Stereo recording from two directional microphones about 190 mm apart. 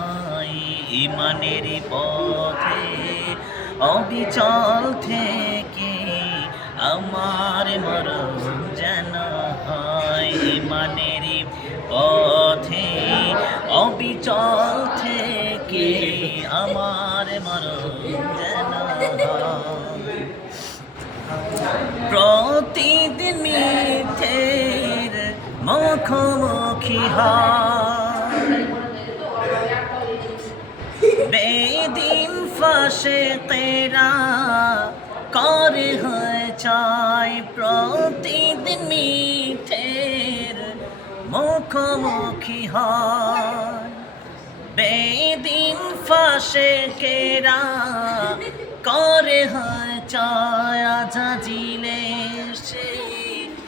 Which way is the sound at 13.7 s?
20° right (ahead or behind).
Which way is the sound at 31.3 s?
15° right (ahead or behind).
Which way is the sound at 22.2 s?
20° right (ahead or behind).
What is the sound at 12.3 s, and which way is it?
Mantra, 25° right (ahead or behind).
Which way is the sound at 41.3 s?
15° right (ahead or behind).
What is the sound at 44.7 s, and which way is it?
Music, 20° right (ahead or behind).